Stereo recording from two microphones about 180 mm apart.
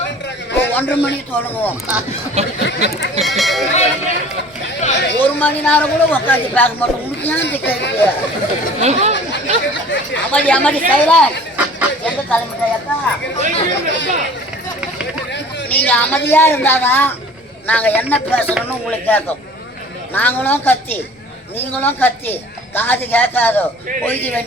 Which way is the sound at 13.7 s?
85° left.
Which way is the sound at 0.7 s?
10° left (ahead or behind).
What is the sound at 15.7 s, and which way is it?
Speech, 10° left (ahead or behind).